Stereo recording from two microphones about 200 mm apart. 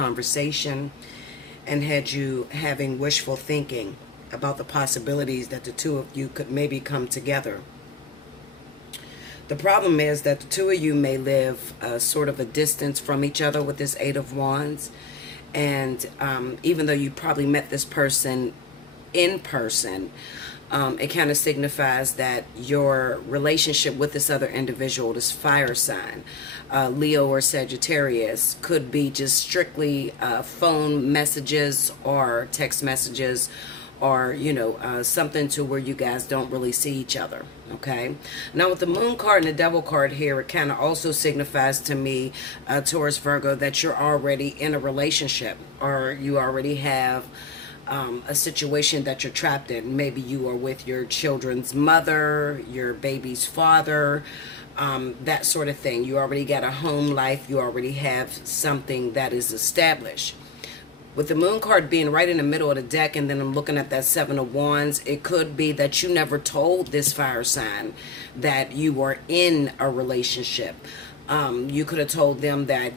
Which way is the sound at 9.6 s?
55° left (ahead or behind).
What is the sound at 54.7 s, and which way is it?
Speech, 60° left (ahead or behind).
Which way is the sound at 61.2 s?
55° left (ahead or behind).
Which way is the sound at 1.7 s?
55° left (ahead or behind).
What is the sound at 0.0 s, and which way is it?
Speech, 55° left (ahead or behind).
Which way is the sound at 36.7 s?
55° left (ahead or behind).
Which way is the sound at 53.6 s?
60° left (ahead or behind).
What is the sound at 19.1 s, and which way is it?
Speech, 50° left (ahead or behind).